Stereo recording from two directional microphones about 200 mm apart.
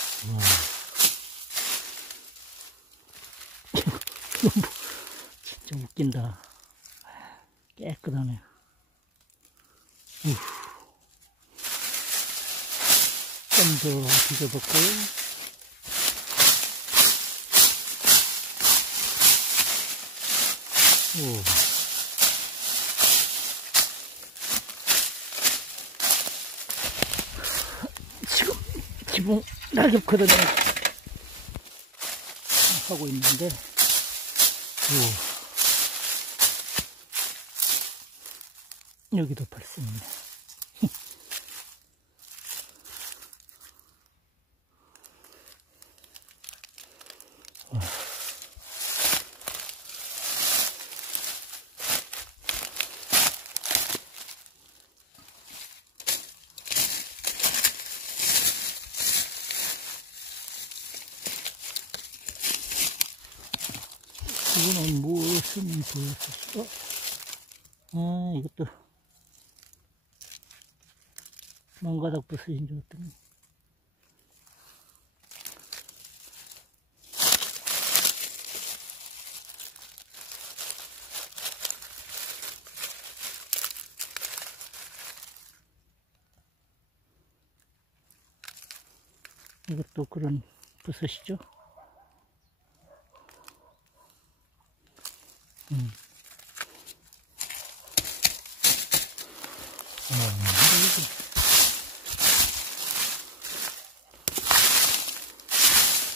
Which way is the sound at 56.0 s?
50° left (ahead or behind).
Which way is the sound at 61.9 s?
60° left (ahead or behind).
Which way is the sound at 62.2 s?
45° left (ahead or behind).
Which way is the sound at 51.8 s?
5° left (ahead or behind).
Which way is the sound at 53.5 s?
10° right (ahead or behind).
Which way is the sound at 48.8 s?
10° left (ahead or behind).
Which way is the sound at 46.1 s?
Centre (ahead or behind).